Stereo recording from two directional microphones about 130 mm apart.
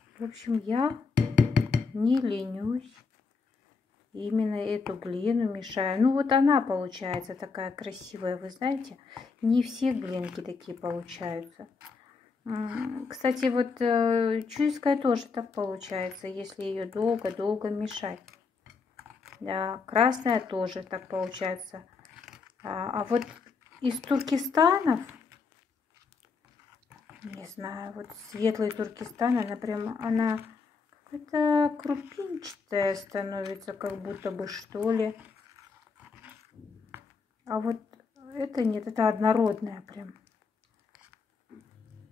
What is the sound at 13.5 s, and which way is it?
Speech, 40° right (ahead or behind).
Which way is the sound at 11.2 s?
45° right (ahead or behind).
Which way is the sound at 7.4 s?
50° right (ahead or behind).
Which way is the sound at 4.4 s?
45° right (ahead or behind).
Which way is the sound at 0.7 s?
45° right (ahead or behind).